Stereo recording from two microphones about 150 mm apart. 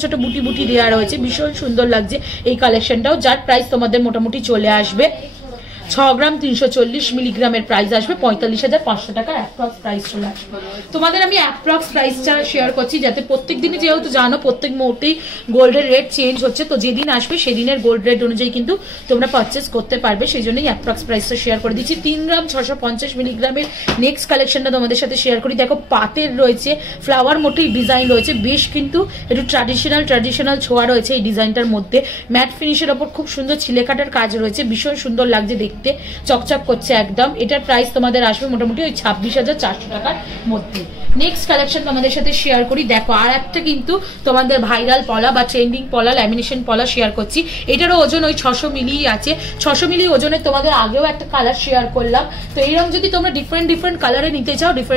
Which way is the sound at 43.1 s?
45° right (ahead or behind).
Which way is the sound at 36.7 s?
5° right (ahead or behind).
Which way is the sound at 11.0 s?
40° right (ahead or behind).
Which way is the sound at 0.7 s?
10° right (ahead or behind).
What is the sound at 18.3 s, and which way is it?
A woman's voice, 15° right (ahead or behind).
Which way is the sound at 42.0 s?
60° right (ahead or behind).